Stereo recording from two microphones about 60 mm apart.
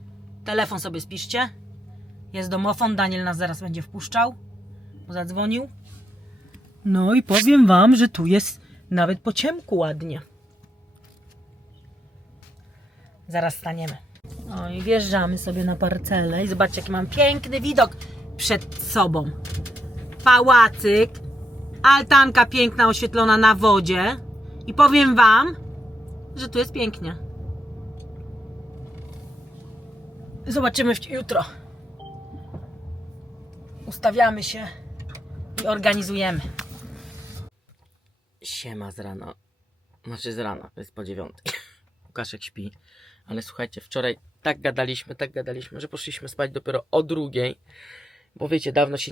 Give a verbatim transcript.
Telefon sobie spiszcie. Jest domofon, Daniel nas zaraz będzie wpuszczał. Zadzwonił. No i powiem wam, że tu jest nawet po ciemku ładnie. Zaraz staniemy. No i wjeżdżamy sobie na parcelę i zobaczcie, jaki mam piękny widok przed sobą. Pałacyk, altanka piękna oświetlona na wodzie i powiem wam, że tu jest pięknie. Zobaczymy jutro. Ustawiamy się i organizujemy. Siema z rana. Znaczy z rana, to jest po dziewiątej. Łukaszek śpi. Ale słuchajcie, wczoraj tak gadaliśmy, tak gadaliśmy, że poszliśmy spać dopiero o drugiej. Bo wiecie, dawno się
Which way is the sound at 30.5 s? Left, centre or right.
Centre.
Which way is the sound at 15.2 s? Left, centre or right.
Right.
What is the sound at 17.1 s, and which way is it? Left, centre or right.
Speech, centre.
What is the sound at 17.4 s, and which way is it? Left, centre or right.
Speech, centre.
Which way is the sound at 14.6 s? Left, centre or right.
Centre.